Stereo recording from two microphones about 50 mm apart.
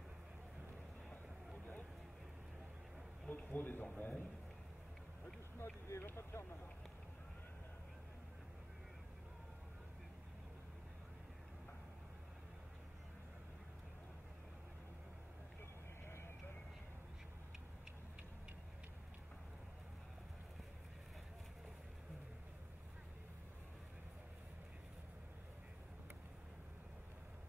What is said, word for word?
Trop trop désormais. Doucement Didier, va pas te faire mal.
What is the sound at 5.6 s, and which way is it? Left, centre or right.
Speech, left.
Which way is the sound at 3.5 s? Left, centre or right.
Left.